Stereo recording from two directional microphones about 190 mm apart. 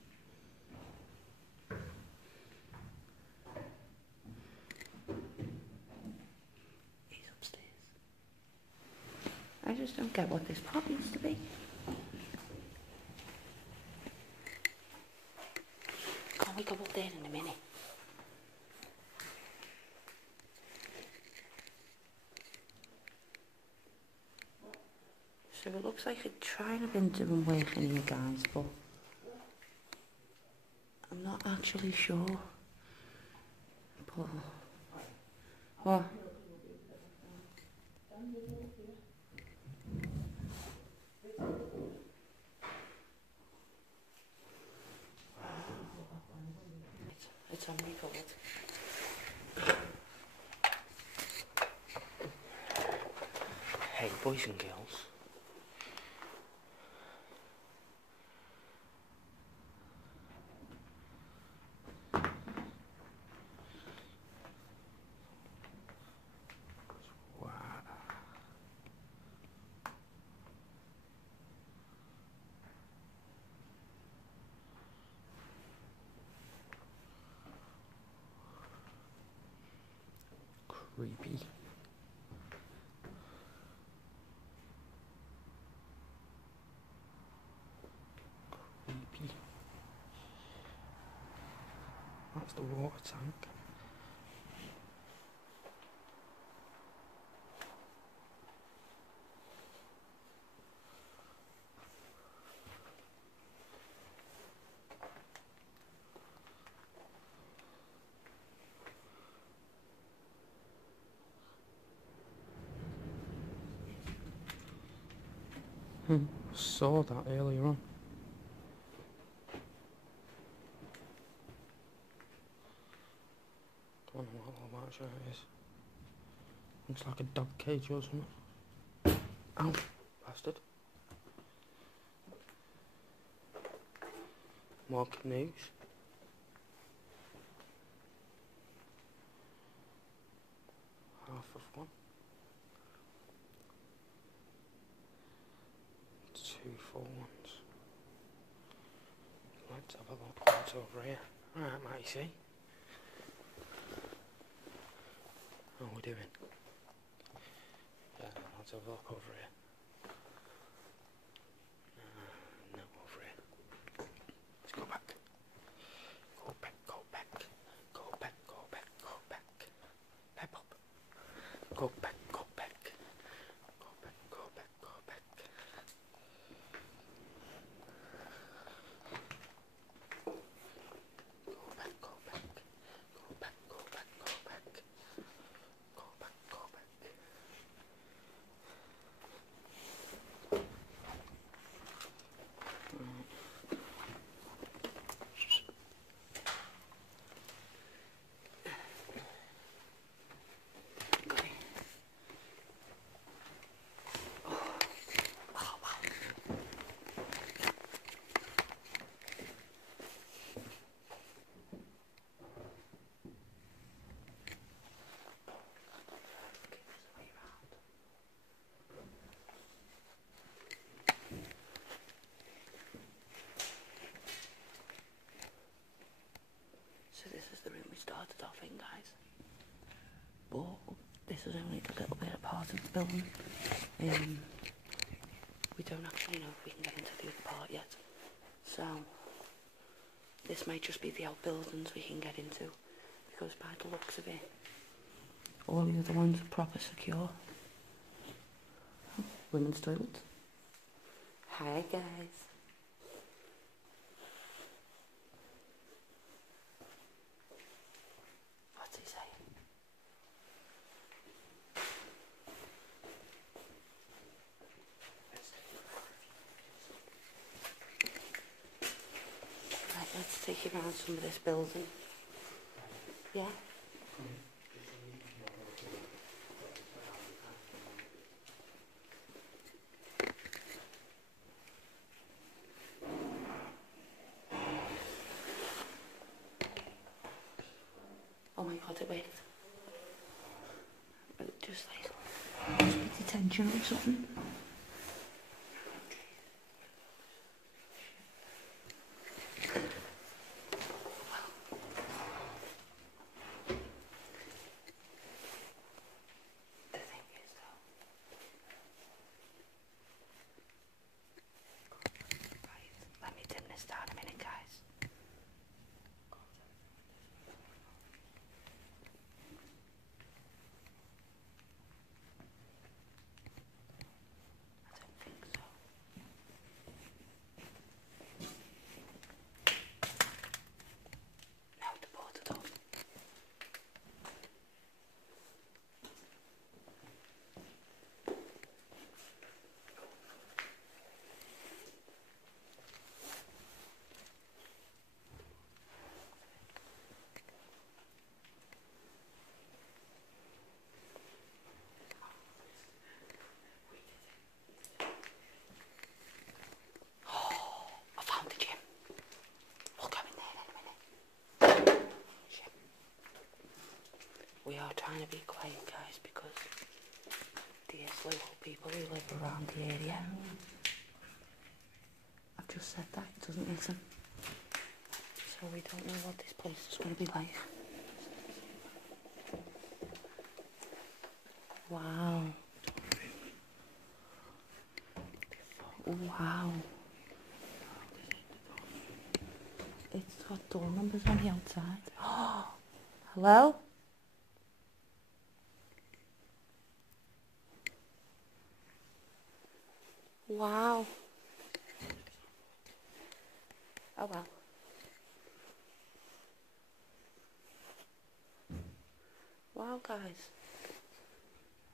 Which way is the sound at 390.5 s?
25° left (ahead or behind).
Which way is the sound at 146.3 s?
Centre (ahead or behind).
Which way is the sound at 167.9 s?
5° left (ahead or behind).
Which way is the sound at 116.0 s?
Centre (ahead or behind).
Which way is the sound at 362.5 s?
20° left (ahead or behind).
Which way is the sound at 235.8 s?
5° left (ahead or behind).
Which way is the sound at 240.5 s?
Centre (ahead or behind).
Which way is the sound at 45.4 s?
10° left (ahead or behind).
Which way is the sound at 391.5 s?
10° right (ahead or behind).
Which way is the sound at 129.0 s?
5° right (ahead or behind).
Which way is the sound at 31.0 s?
20° left (ahead or behind).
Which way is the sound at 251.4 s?
10° left (ahead or behind).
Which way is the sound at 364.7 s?
Centre (ahead or behind).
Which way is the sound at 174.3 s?
Centre (ahead or behind).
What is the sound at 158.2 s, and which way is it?
Speech, centre (ahead or behind).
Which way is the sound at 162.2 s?
5° right (ahead or behind).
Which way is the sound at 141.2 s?
Centre (ahead or behind).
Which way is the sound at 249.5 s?
10° left (ahead or behind).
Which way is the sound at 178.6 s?
Centre (ahead or behind).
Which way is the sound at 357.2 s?
5° left (ahead or behind).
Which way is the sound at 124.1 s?
Centre (ahead or behind).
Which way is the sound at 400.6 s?
5° right (ahead or behind).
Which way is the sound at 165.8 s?
Centre (ahead or behind).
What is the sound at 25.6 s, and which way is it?
Speech, 5° left (ahead or behind).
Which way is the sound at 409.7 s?
10° right (ahead or behind).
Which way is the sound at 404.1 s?
5° left (ahead or behind).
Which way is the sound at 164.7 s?
Centre (ahead or behind).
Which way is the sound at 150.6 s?
Centre (ahead or behind).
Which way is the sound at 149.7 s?
Centre (ahead or behind).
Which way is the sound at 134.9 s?
Centre (ahead or behind).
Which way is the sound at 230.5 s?
5° left (ahead or behind).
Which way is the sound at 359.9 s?
Centre (ahead or behind).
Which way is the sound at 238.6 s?
10° left (ahead or behind).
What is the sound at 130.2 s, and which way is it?
Speech, 10° right (ahead or behind).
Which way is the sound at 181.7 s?
5° left (ahead or behind).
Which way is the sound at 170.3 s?
Centre (ahead or behind).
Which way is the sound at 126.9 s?
5° left (ahead or behind).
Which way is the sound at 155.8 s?
Centre (ahead or behind).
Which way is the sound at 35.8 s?
5° left (ahead or behind).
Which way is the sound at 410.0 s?
Centre (ahead or behind).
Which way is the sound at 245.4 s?
15° left (ahead or behind).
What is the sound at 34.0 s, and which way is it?
Speech, 5° left (ahead or behind).